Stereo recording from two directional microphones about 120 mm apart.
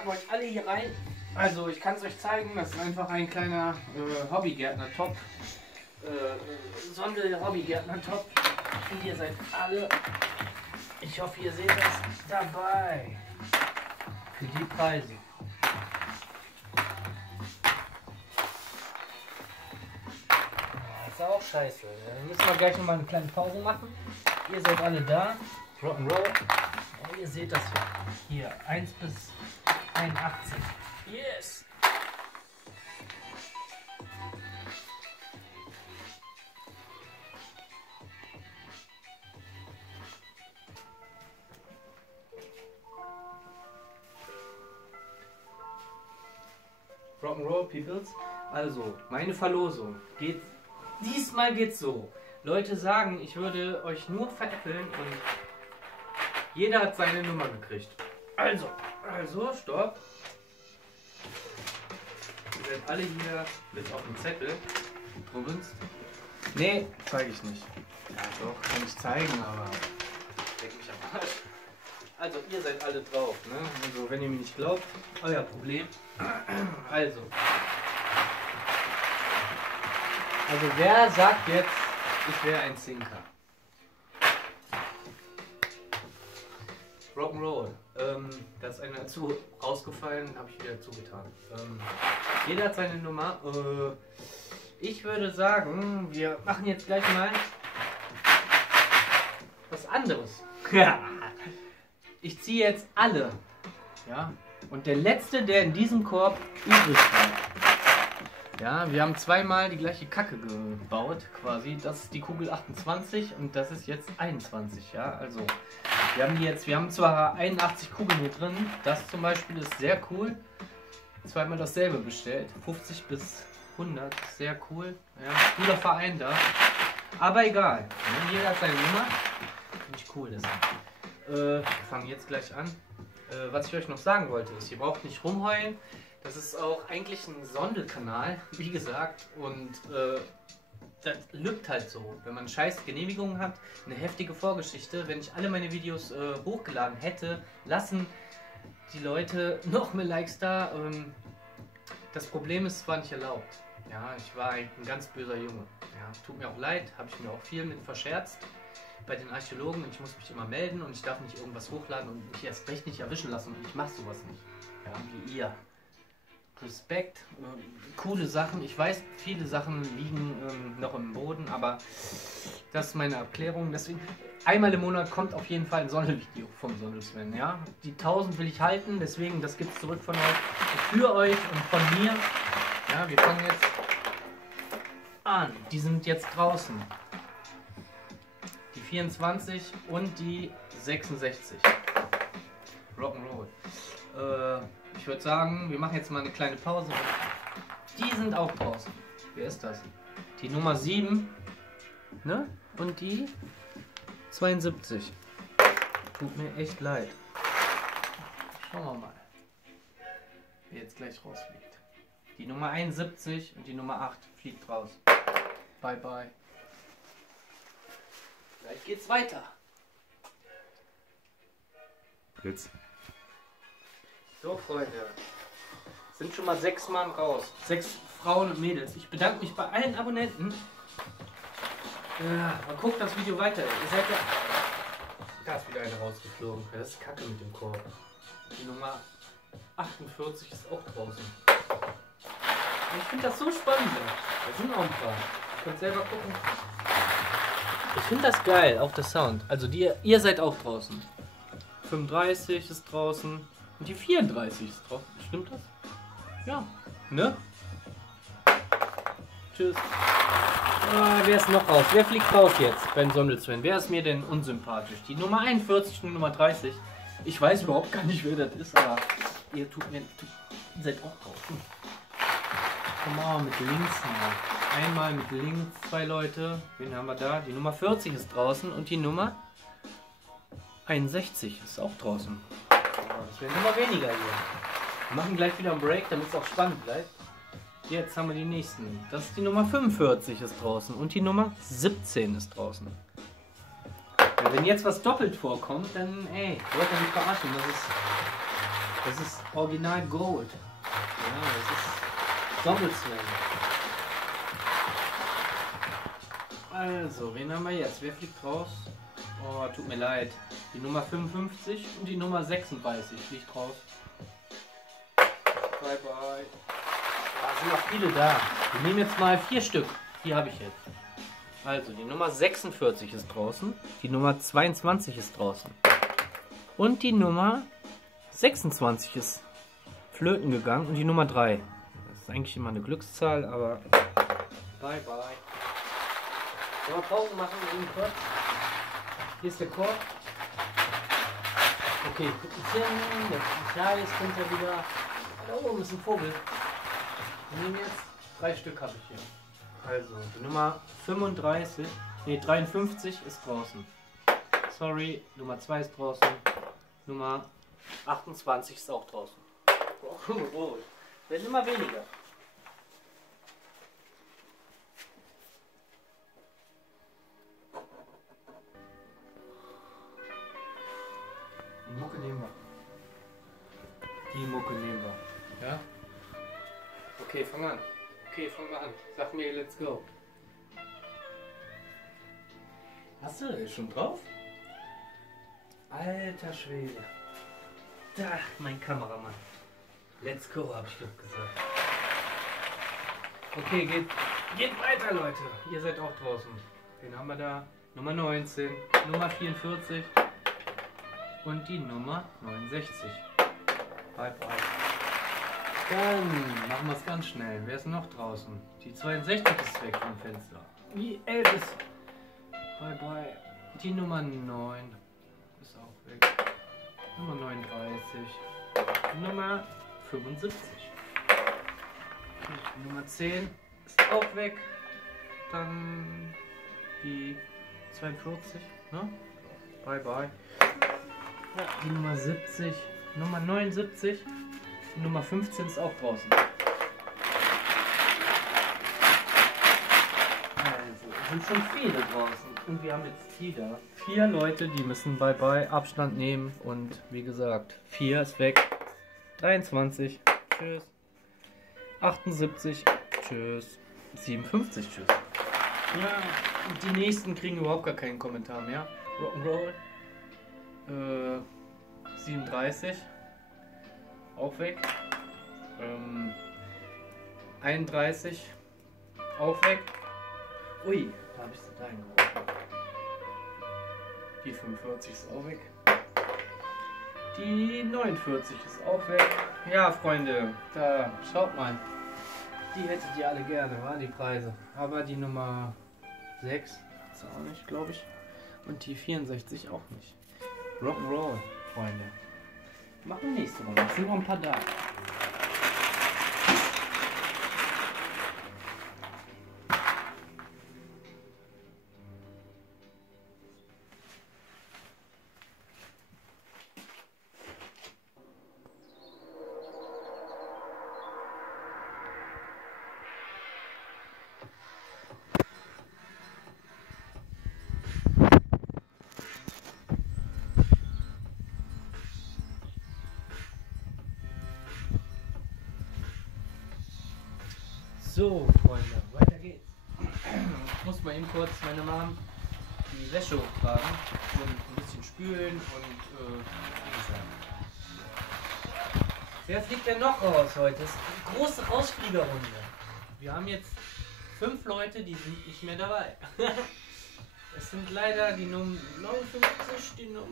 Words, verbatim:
euch alle hier rein. Also ich kann es euch zeigen, das ist einfach ein kleiner äh, Hobbygärtner-Top. Äh, Sonder-Hobbygärtner-Top. Und ihr seid alle, ich hoffe ihr seht das, dabei. Für die Preise. Das ist auch scheiße. Dann müssen wir gleich nochmal eine kleine Pause machen. Ihr seid alle da. Rock'n'Roll. Und ihr seht das hier. eins bis einundachtzig. Yes! Rock'n'Roll, Peoples. Also, meine Verlosung geht. Diesmal geht's so. Leute sagen, ich würde euch nur veräppeln und jeder hat seine Nummer gekriegt. Also, also, stopp. Ihr seid alle hier mit auf dem Zettel. Übrigens. Nee, zeige ich nicht. Ja doch, kann ich zeigen, aber leg mich am Arsch. Also, ihr seid alle drauf, ne? Also, wenn ihr mir nicht glaubt, euer Problem. Also. Also, wer sagt jetzt, ich wäre ein Zinker? Rock'n'Roll. Ähm, da ist einer zu rausgefallen, habe ich wieder zugetan. Ähm, jeder hat seine Nummer. Äh, ich würde sagen, wir machen jetzt gleich mal was anderes. Ja. Ich ziehe jetzt alle. Ja. Und der letzte, der in diesem Korb übrig bleibt. Ja, wir haben zweimal die gleiche Kacke gebaut, quasi. Das ist die Kugel achtundzwanzig und das ist jetzt einundzwanzig. Ja, also wir haben jetzt, wir haben zwar einundachtzig Kugeln hier drin. Das zum Beispiel ist sehr cool. Zweimal dasselbe bestellt. fünfzig bis hundert, sehr cool. Ja, cooler Verein da. Aber egal. Ja, jeder hat seine Nummer. Finde ich cool. Das. Äh, wir fangen jetzt gleich an. Äh, was ich euch noch sagen wollte, ist, ihr braucht nicht rumheulen. Das ist auch eigentlich ein Sonderkanal, wie gesagt. Und äh, das lügt halt so. Wenn man scheiß Genehmigungen hat, eine heftige Vorgeschichte. Wenn ich alle meine Videos äh, hochgeladen hätte, lassen die Leute noch mehr Likes da. Ähm, das Problem ist zwar nicht erlaubt. Ja, ich war ein ganz böser Junge. Ja, tut mir auch leid, habe ich mir auch viel mit verscherzt. Bei den Archäologen, ich muss mich immer melden und ich darf nicht irgendwas hochladen und mich erst recht nicht erwischen lassen und ich mache sowas nicht. Ja, wie ihr. Respekt, äh, coole Sachen. Ich weiß, viele Sachen liegen ähm, noch im Boden, aber das ist meine Erklärung. Deswegen, einmal im Monat kommt auf jeden Fall ein Sondervideo vom Sondelsven. Ja? Die tausend will ich halten, deswegen, das gibt es zurück von euch, für euch und von mir. Ja, wir fangen jetzt an. Die sind jetzt draußen. Die vierundzwanzig und die sechsundsechzig. Rock'n'Roll. Äh, ich würde sagen, wir machen jetzt mal eine kleine Pause. Die sind auch draußen. Wer ist das? Die Nummer sieben. Ne? Und die zweiundsiebzig. Tut mir echt leid. Schauen wir mal, wer jetzt gleich rausfliegt. Die Nummer einundsiebzig und die Nummer acht fliegt raus. Bye bye. Gleich geht's weiter. Jetzt. So, Freunde. Sind schon mal sechs Mann raus. Sechs Frauen und Mädels. Ich bedanke mich bei allen Abonnenten. Ja, mal gucken, das Video weiter. Ihr seid ja. Da ist wieder eine rausgeflogen. Das ist Kacke mit dem Korb. Die Nummer achtundvierzig ist auch draußen. Ich finde das so spannend. Da sind noch ein paar. Ihr könnt selber gucken. Ich finde das geil, auch der Sound. Also die, ihr seid auch draußen. fünfunddreißig ist draußen. Und die vierunddreißig ist draußen. Stimmt das? Ja. Ne? Tschüss. Ah, wer ist noch raus? Wer fliegt raus jetzt beim Sondelsven? Wer ist mir denn unsympathisch? Die Nummer einundvierzig und die Nummer dreißig. Ich weiß überhaupt gar nicht, wer das ist, aber ihr tut mir. Tut, ihr seid auch draußen. Komm mal mit links mal. Einmal mit links zwei Leute. Wen haben wir da? Die Nummer vierzig ist draußen und die Nummer einundsechzig ist auch draußen. Das werden immer weniger hier. Wir machen gleich wieder einen Break, damit es auch spannend bleibt. Jetzt haben wir die nächsten. Das ist die Nummer fünfundvierzig ist draußen und die Nummer siebzehn ist draußen. Ja, wenn jetzt was doppelt vorkommt, dann ey, wollt ihr mich verarschen. Das ist, das ist Original Gold. Ja, das ist Doppelslam. Also, wen haben wir jetzt? Wer fliegt raus? Oh, tut mir leid. Die Nummer fünfundfünfzig und die Nummer sechsunddreißig fliegt raus. Bye bye. Da sind noch viele da. Wir nehmen jetzt mal vier Stück. Die habe ich jetzt. Also, die Nummer sechsundvierzig ist draußen. Die Nummer zweiundzwanzig ist draußen. Und die Nummer sechsundzwanzig ist flöten gegangen. Und die Nummer drei. Das ist eigentlich immer eine Glückszahl, aber bye bye. Sollen wir Pause machen eben kurz? Hier ist der Korb. Okay, guck ein bisschen. Der Kreis kommt ja wieder. Da oben ist ein Vogel. Wir nehmen jetzt drei Stück habe ich hier. Also, die Nummer fünfunddreißig, nee, dreiundfünfzig ist draußen. Sorry, Nummer zwei ist draußen. Nummer achtundzwanzig ist auch draußen. Oh, werden immer weniger. Die Mucke nehmen wir. Die Mucke nehmen wir. Ja? Okay, fang an. Okay, fangen wir an. Sag mir, let's go. Hast du? Ist schon drauf? Alter Schwede. Da, mein Kameramann. Let's go, hab ich doch gesagt. Okay, geht, geht weiter, Leute. Ihr seid auch draußen. Den haben wir da. Nummer neunzehn, Nummer vierundvierzig und die Nummer neunundsechzig. Bye, bye. Dann machen wir es ganz schnell. Wer ist noch draußen? Die zweiundsechzig ist weg vom Fenster. Die elf ist. Bye bye. Die Nummer neun ist auch weg. Nummer neununddreißig. Nummer fünfundsiebzig. Die Nummer zehn ist auch weg. Dann die zweiundvierzig. Ne? Bye bye. Ja, die Nummer siebzig. Nummer neunundsiebzig. Die Nummer fünfzehn ist auch draußen. Also, es sind schon viele draußen. Und wir haben jetzt wieder vier Leute, die müssen bye bye Abstand nehmen. Und wie gesagt, vier ist weg. dreiundzwanzig. Tschüss. achtundsiebzig. Tschüss. siebenundfünfzig. Tschüss. Ja, und die nächsten kriegen überhaupt gar keinen Kommentar mehr. Rock'n'Roll. Äh, siebenunddreißig. Auch weg. Ähm, einunddreißig. Auch weg. Ui, da habe ich sie da hingeworfen. Die fünfundvierzig ist auch weg. Die neunundvierzig ist auch weg. Ja, Freunde, da schaut mal. Die hättet ihr alle gerne, war die Preise. Aber die Nummer sechs ist auch nicht, glaube ich. Und die vierundsechzig auch nicht. Rock'n'Roll, Freunde. Machen wir nächste Runde. Es sind noch ein paar da. So, Freunde, weiter geht's. Ich muss mal eben kurz meine Mom die Wäsche hochtragen und ein bisschen spülen und äh, wie gesagt. Wer fliegt denn noch raus heute? Das ist eine große Rausfliegerrunde. Wir haben jetzt fünf Leute, die sind nicht mehr dabei. Es sind leider die Nummer neunundfünfzig, die Nummer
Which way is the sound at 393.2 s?
5° left (ahead or behind).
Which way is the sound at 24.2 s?
20° right (ahead or behind).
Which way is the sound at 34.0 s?
25° left (ahead or behind).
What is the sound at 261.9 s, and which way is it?
Speech, 20° left (ahead or behind).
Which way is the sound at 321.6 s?
Centre (ahead or behind).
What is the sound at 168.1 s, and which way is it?
Speech, centre (ahead or behind).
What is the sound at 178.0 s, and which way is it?
Speech, 5° left (ahead or behind).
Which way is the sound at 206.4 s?
Centre (ahead or behind).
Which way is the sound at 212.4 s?
Centre (ahead or behind).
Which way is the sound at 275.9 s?
5° left (ahead or behind).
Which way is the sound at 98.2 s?
5° left (ahead or behind).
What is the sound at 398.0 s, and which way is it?
Speech, 15° left (ahead or behind).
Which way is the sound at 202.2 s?
20° left (ahead or behind).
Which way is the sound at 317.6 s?
Centre (ahead or behind).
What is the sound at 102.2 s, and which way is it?
Speech, 5° left (ahead or behind).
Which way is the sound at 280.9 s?
10° left (ahead or behind).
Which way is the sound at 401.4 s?
5° left (ahead or behind).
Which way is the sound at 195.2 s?
Centre (ahead or behind).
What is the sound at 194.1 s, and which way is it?
Music, 5° left (ahead or behind).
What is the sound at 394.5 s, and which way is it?
Speech, 5° left (ahead or behind).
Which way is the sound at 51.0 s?
15° left (ahead or behind).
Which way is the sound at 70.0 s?
5° left (ahead or behind).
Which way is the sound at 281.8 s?
Centre (ahead or behind).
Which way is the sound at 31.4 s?
Centre (ahead or behind).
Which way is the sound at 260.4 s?
40° left (ahead or behind).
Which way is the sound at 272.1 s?
Centre (ahead or behind).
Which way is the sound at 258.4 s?
20° right (ahead or behind).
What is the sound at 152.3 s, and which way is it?
Speech, 5° right (ahead or behind).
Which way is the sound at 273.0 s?
Centre (ahead or behind).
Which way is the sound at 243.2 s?
5° left (ahead or behind).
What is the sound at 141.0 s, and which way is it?
Speech, centre (ahead or behind).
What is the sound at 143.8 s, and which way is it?
Speech, 5° right (ahead or behind).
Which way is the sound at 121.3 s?
5° left (ahead or behind).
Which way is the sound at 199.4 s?
5° left (ahead or behind).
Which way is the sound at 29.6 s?
Centre (ahead or behind).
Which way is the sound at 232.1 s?
Centre (ahead or behind).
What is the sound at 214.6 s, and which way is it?
Speech, 15° right (ahead or behind).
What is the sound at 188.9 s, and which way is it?
Speech, 10° left (ahead or behind).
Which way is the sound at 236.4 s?
5° left (ahead or behind).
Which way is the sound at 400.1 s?
20° right (ahead or behind).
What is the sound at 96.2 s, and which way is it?
Speech, 5° left (ahead or behind).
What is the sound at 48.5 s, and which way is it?
Speech, 15° left (ahead or behind).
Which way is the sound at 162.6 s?
10° left (ahead or behind).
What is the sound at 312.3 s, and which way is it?
Speech, 5° left (ahead or behind).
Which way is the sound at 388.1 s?
Centre (ahead or behind).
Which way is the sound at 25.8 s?
Centre (ahead or behind).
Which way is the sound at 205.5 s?
15° right (ahead or behind).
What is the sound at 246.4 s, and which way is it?
Speech, 10° left (ahead or behind).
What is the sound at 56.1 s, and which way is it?
Speech, 15° left (ahead or behind).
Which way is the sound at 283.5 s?
Centre (ahead or behind).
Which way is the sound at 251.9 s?
Centre (ahead or behind).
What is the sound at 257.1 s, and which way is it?
Speech, 10° left (ahead or behind).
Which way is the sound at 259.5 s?
5° left (ahead or behind).